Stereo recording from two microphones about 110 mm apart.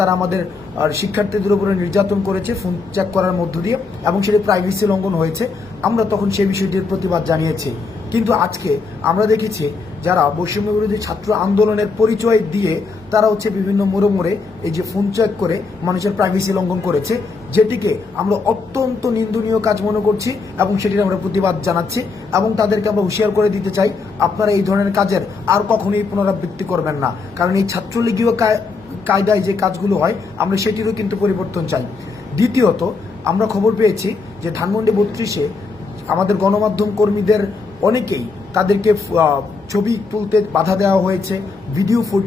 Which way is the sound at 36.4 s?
30° right (ahead or behind).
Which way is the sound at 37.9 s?
30° right (ahead or behind).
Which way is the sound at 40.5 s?
25° right (ahead or behind).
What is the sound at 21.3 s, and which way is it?
A man's voice, 25° right (ahead or behind).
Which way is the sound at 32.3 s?
30° right (ahead or behind).